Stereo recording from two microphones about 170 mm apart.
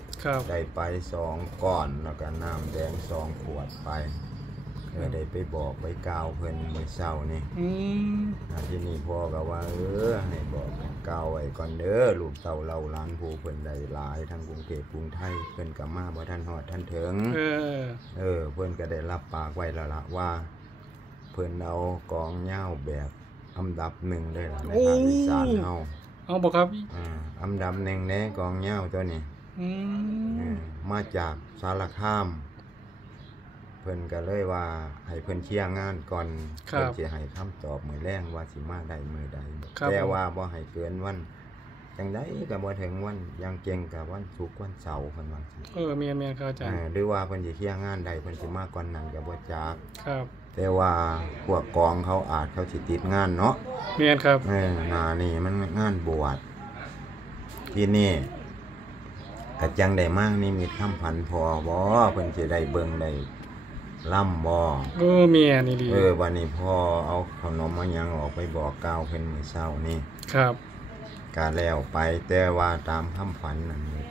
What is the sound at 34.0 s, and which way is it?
Speech, centre (ahead or behind).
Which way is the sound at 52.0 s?
15° right (ahead or behind).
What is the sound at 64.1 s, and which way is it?
Speech, 5° right (ahead or behind).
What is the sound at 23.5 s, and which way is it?
Speech, centre (ahead or behind).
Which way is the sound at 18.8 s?
5° left (ahead or behind).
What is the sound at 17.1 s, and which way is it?
Speech, centre (ahead or behind).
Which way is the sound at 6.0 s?
Centre (ahead or behind).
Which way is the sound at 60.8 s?
15° right (ahead or behind).